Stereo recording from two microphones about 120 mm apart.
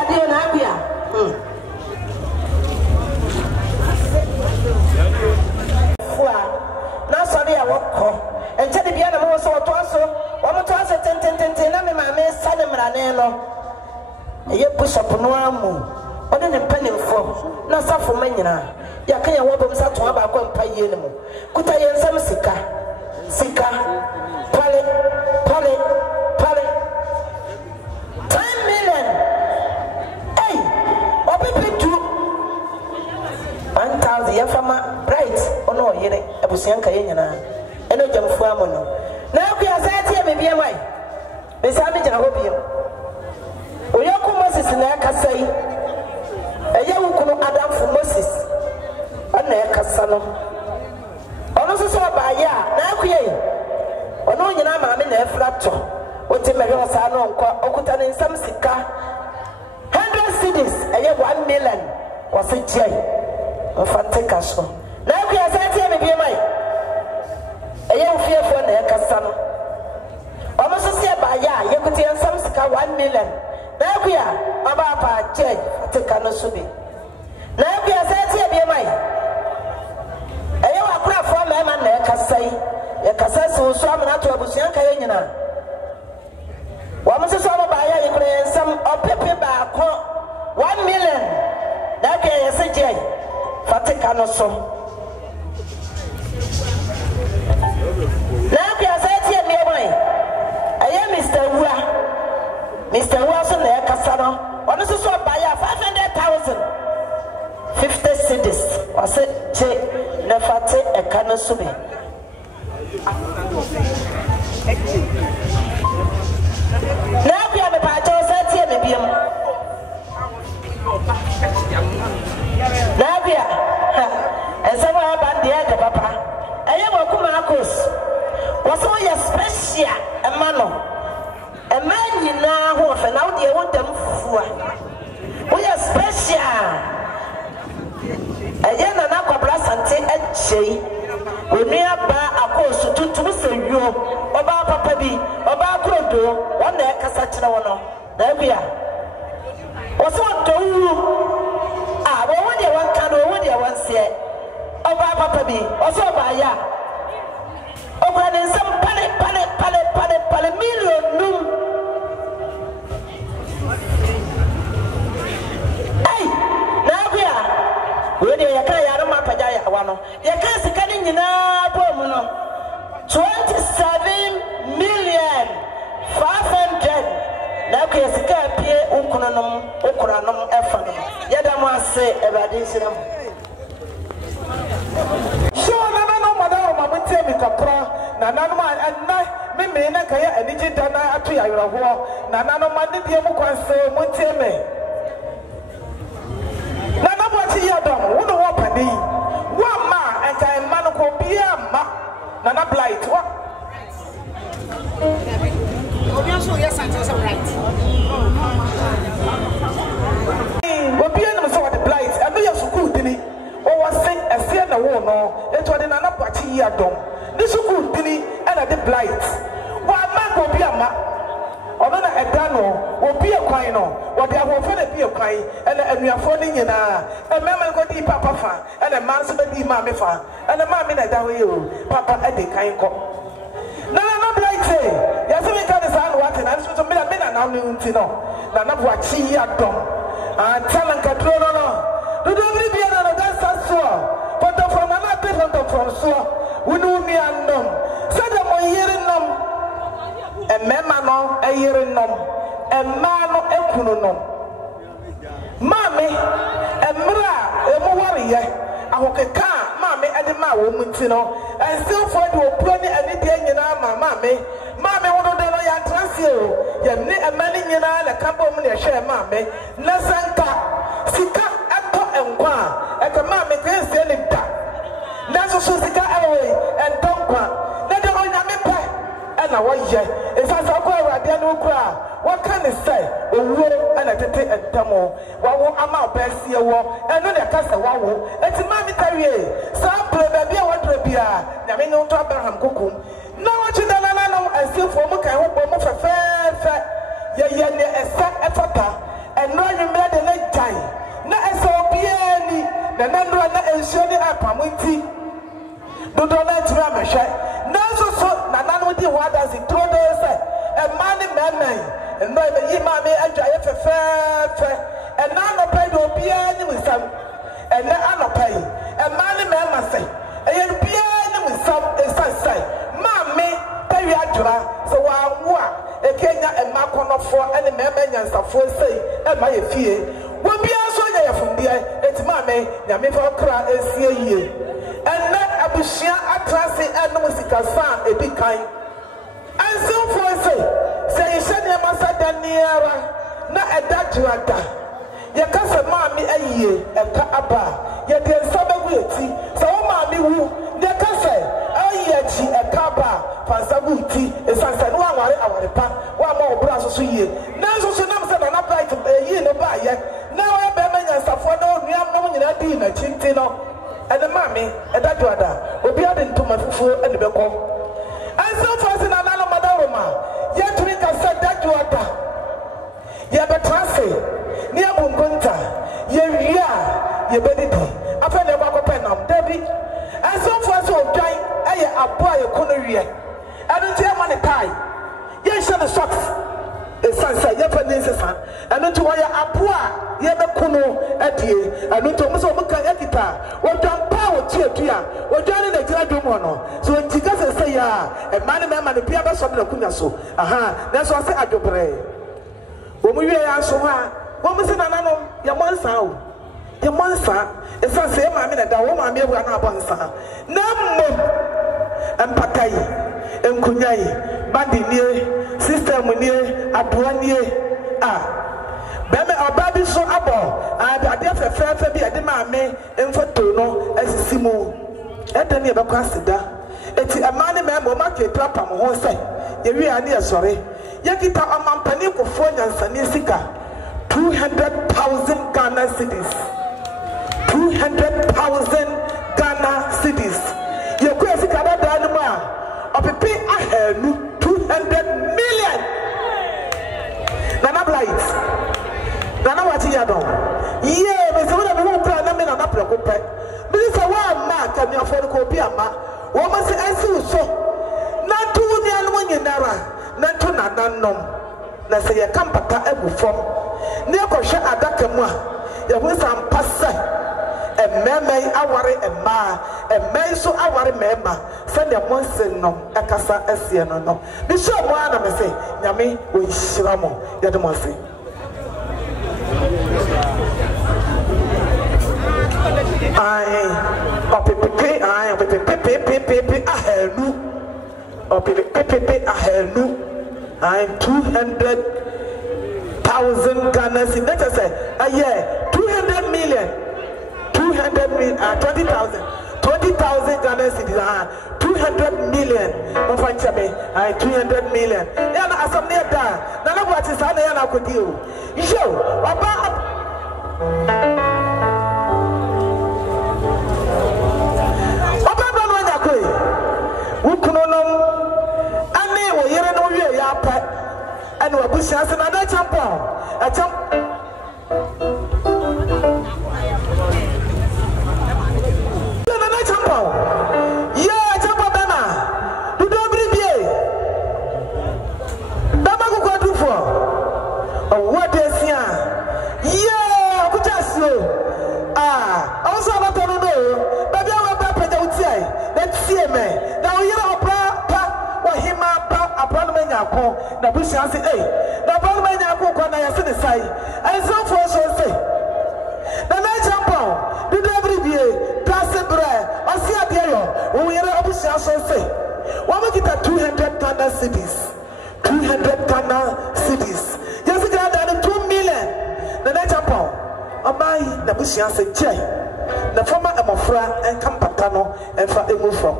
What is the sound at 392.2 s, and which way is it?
A man's voice, 35° left (ahead or behind).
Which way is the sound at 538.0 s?
25° left (ahead or behind).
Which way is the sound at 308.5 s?
40° left (ahead or behind).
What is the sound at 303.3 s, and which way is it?
Speech, 40° left (ahead or behind).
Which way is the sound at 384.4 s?
35° left (ahead or behind).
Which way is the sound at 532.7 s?
25° left (ahead or behind).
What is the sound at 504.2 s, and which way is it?
Speech, 25° left (ahead or behind).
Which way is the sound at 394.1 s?
35° left (ahead or behind).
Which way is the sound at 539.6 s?
30° left (ahead or behind).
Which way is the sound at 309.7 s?
15° right (ahead or behind).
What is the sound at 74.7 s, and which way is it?
A man's voice, 35° left (ahead or behind).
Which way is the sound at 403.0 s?
30° left (ahead or behind).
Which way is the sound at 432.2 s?
25° left (ahead or behind).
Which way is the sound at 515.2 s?
25° left (ahead or behind).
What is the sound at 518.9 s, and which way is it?
Music, 25° left (ahead or behind).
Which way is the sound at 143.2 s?
20° right (ahead or behind).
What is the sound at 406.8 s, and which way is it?
A man's voice, 30° left (ahead or behind).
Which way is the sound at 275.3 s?
40° left (ahead or behind).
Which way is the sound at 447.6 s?
25° left (ahead or behind).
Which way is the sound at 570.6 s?
25° left (ahead or behind).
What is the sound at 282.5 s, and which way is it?
A woman's voice, 15° right (ahead or behind).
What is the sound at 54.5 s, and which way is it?
Speech, 35° left (ahead or behind).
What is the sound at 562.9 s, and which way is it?
A man's voice, 30° left (ahead or behind).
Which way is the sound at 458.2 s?
25° left (ahead or behind).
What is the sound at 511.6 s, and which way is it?
Music, 40° left (ahead or behind).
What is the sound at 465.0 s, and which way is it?
A man's voice, 25° left (ahead or behind).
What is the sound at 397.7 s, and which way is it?
A man's voice, 30° left (ahead or behind).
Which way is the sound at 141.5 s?
15° right (ahead or behind).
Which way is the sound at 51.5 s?
35° left (ahead or behind).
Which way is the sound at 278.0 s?
40° left (ahead or behind).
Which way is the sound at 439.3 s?
25° left (ahead or behind).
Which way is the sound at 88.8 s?
35° left (ahead or behind).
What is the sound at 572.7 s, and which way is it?
Speech, 30° left (ahead or behind).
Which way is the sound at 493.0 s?
25° left (ahead or behind).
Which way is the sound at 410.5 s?
30° left (ahead or behind).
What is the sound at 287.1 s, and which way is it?
A woman's voice, 15° right (ahead or behind).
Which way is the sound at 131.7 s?
15° right (ahead or behind).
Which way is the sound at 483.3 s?
25° left (ahead or behind).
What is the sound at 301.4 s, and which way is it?
Music, 15° right (ahead or behind).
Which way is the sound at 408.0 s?
30° left (ahead or behind).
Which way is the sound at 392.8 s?
Centre (ahead or behind).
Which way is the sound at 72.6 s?
35° left (ahead or behind).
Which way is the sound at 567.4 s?
25° left (ahead or behind).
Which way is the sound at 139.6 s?
35° left (ahead or behind).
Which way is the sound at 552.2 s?
25° left (ahead or behind).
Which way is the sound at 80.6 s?
35° left (ahead or behind).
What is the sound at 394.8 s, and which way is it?
A man's voice, 35° left (ahead or behind).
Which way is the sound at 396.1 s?
30° left (ahead or behind).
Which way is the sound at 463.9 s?
30° left (ahead or behind).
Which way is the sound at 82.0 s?
35° left (ahead or behind).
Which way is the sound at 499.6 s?
25° left (ahead or behind).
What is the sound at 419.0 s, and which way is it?
Speech, 25° left (ahead or behind).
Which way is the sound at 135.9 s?
15° right (ahead or behind).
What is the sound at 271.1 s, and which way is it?
Music, 15° right (ahead or behind).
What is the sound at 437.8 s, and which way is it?
Speech, 25° left (ahead or behind).